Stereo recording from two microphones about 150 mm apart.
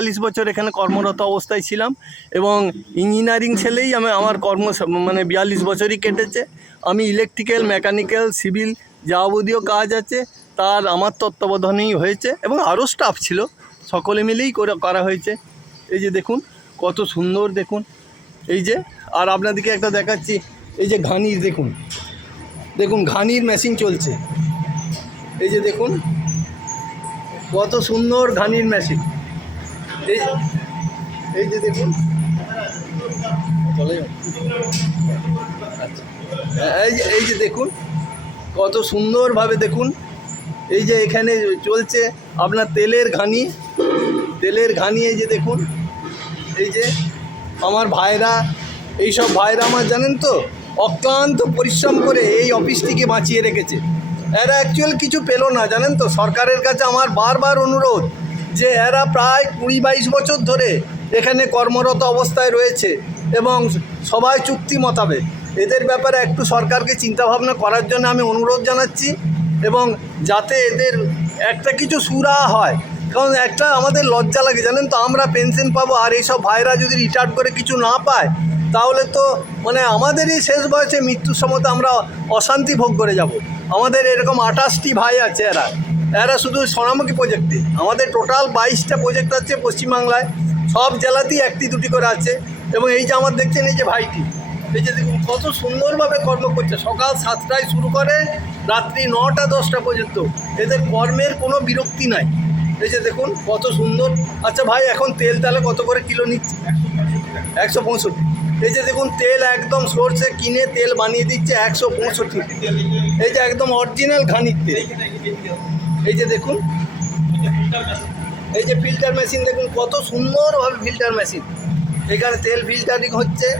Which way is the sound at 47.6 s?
35° left (ahead or behind).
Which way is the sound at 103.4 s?
30° left (ahead or behind).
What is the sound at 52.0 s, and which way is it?
A man's voice, 20° left (ahead or behind).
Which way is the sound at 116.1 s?
20° left (ahead or behind).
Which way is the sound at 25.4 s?
25° left (ahead or behind).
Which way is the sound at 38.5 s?
30° left (ahead or behind).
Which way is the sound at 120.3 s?
Centre (ahead or behind).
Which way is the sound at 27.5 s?
20° left (ahead or behind).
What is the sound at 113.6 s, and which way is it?
Speech, 50° left (ahead or behind).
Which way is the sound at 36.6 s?
25° left (ahead or behind).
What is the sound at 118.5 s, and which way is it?
Speech, 20° left (ahead or behind).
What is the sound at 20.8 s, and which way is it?
A man's voice, 55° left (ahead or behind).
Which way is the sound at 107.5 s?
25° left (ahead or behind).